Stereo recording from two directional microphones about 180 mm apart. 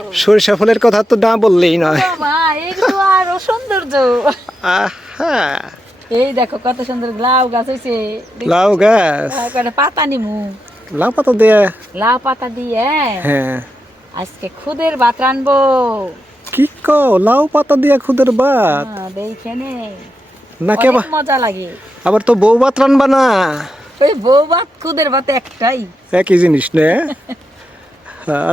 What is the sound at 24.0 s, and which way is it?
Speech, 20° right (ahead or behind).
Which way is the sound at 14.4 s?
10° right (ahead or behind).